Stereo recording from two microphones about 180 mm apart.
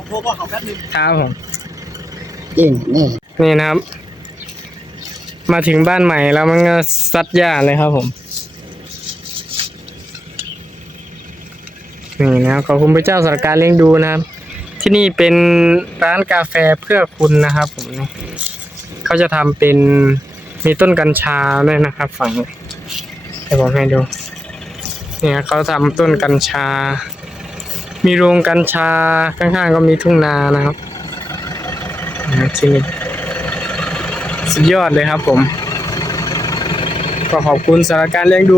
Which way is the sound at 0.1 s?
15° left (ahead or behind).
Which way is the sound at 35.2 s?
15° left (ahead or behind).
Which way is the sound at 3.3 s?
Centre (ahead or behind).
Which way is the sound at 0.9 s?
65° left (ahead or behind).